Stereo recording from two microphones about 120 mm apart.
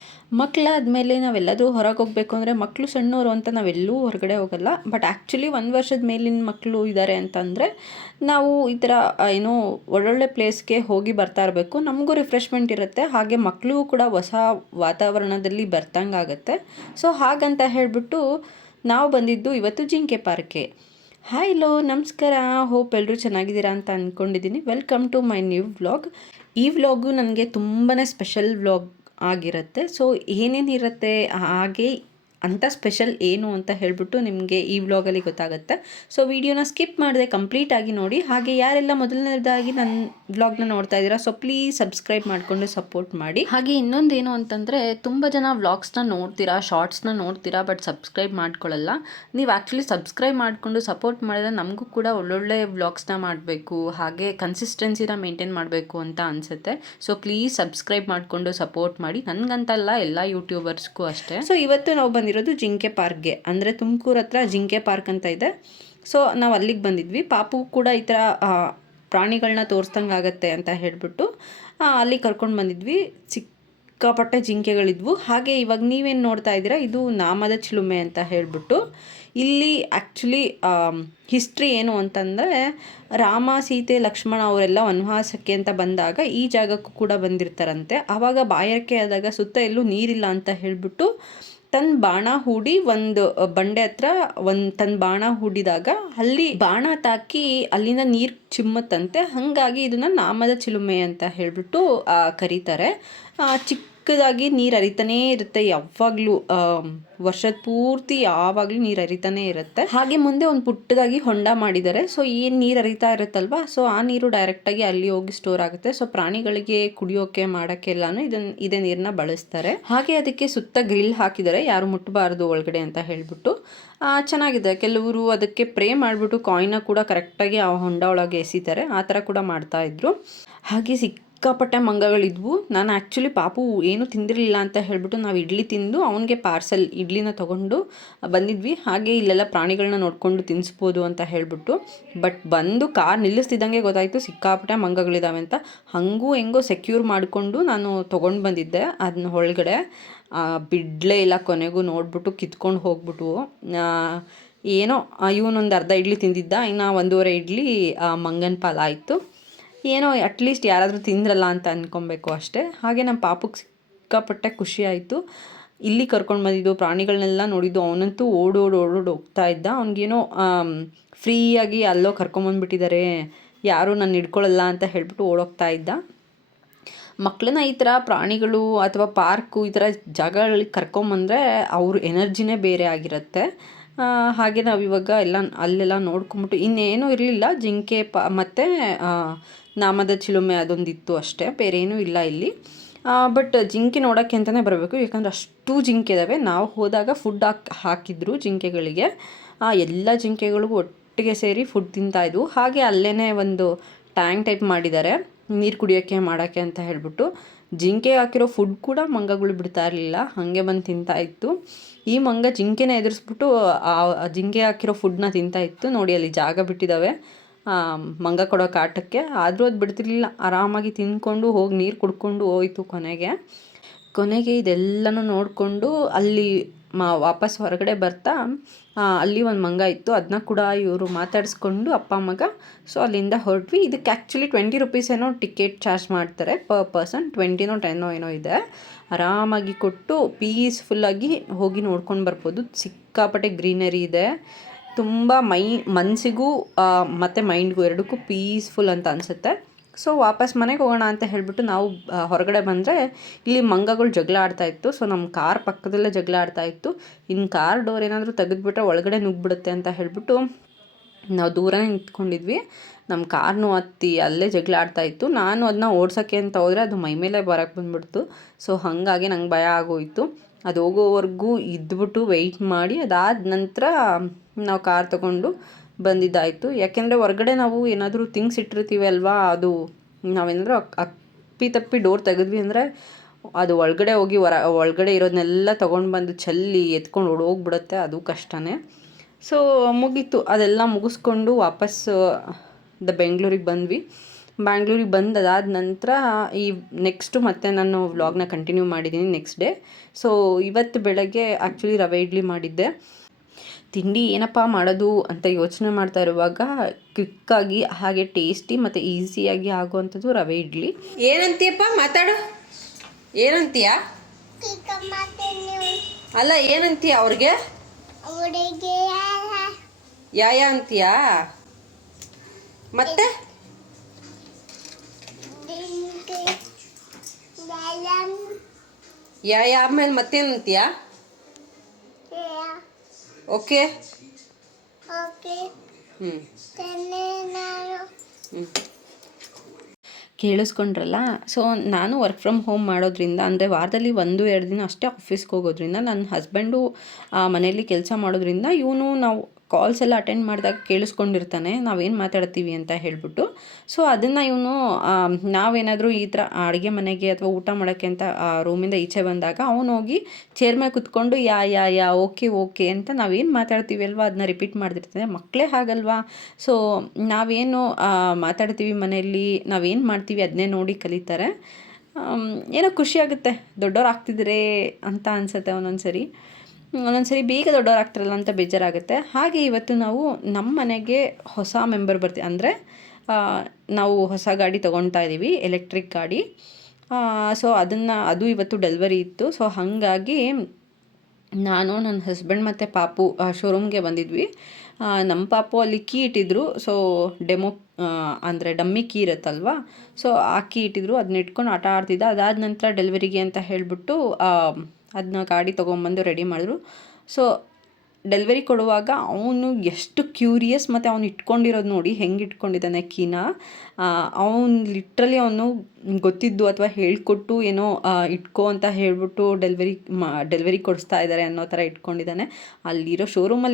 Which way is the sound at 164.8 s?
45° left (ahead or behind).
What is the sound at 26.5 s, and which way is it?
Speech, 65° left (ahead or behind).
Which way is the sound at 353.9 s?
50° left (ahead or behind).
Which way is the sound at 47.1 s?
30° left (ahead or behind).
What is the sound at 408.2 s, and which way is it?
Speech, 55° left (ahead or behind).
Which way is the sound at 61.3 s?
55° left (ahead or behind).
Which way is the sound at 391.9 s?
40° left (ahead or behind).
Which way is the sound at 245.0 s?
20° left (ahead or behind).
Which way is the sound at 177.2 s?
40° left (ahead or behind).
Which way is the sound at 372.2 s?
45° left (ahead or behind).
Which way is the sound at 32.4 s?
90° left.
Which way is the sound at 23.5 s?
55° left (ahead or behind).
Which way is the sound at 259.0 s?
30° left (ahead or behind).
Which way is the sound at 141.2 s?
45° left (ahead or behind).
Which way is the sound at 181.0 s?
35° left (ahead or behind).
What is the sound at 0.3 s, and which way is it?
Speech, 55° left (ahead or behind).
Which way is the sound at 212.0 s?
35° left (ahead or behind).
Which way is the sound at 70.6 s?
70° left (ahead or behind).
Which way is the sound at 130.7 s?
55° left (ahead or behind).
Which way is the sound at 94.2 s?
55° left (ahead or behind).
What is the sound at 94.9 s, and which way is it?
Speech, 60° left (ahead or behind).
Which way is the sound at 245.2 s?
35° left (ahead or behind).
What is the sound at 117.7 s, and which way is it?
A woman's voice, 50° left (ahead or behind).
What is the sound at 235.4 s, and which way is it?
Speech, 35° left (ahead or behind).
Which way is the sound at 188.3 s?
40° left (ahead or behind).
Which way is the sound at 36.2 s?
55° left (ahead or behind).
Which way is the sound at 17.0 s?
45° left (ahead or behind).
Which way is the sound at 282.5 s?
35° left (ahead or behind).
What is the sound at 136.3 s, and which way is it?
A woman's voice, 50° left (ahead or behind).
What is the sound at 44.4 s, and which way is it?
Speech, 45° left (ahead or behind).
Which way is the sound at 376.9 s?
50° left (ahead or behind).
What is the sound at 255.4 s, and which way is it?
Speech, 35° left (ahead or behind).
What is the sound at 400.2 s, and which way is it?
Speech, 50° left (ahead or behind).